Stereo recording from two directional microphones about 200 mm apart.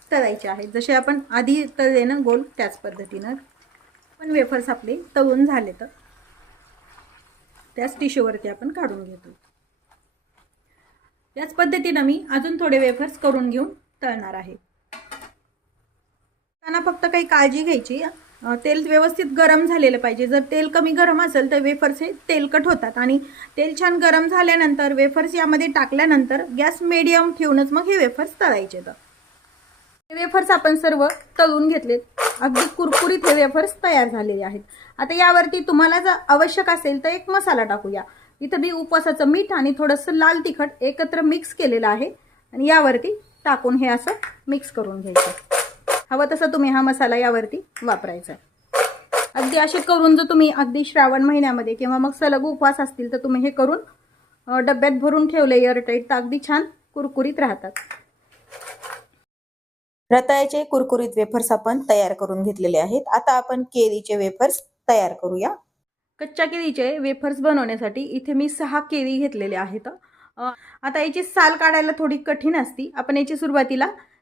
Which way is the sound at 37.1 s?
15° left (ahead or behind).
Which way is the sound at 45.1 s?
5° left (ahead or behind).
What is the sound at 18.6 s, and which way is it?
Speech, 55° right (ahead or behind).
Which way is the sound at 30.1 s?
20° left (ahead or behind).